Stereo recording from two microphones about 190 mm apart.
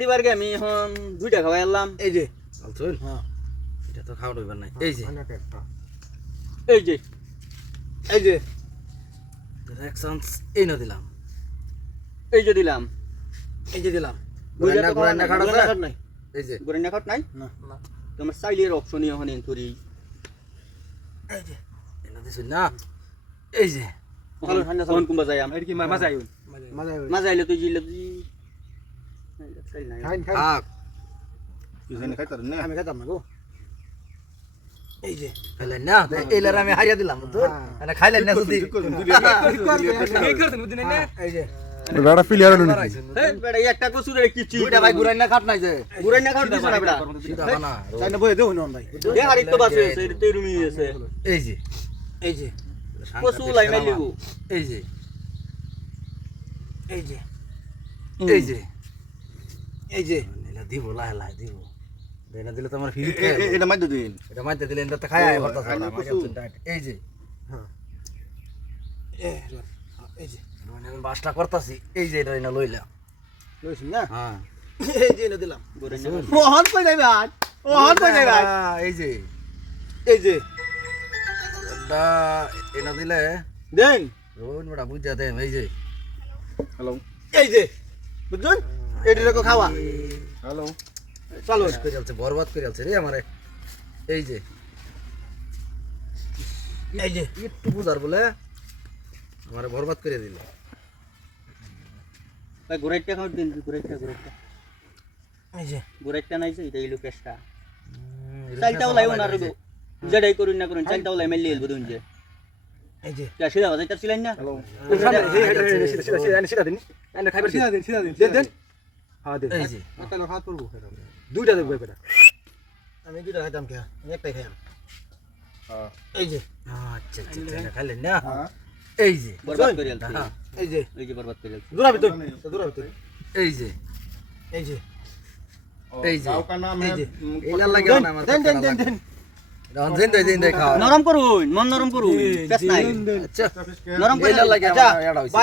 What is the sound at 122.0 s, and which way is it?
Speech, 15° left (ahead or behind).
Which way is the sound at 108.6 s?
Centre (ahead or behind).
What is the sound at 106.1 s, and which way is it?
A man's voice, centre (ahead or behind).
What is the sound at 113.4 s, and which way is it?
A man's voice, centre (ahead or behind).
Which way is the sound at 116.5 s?
15° left (ahead or behind).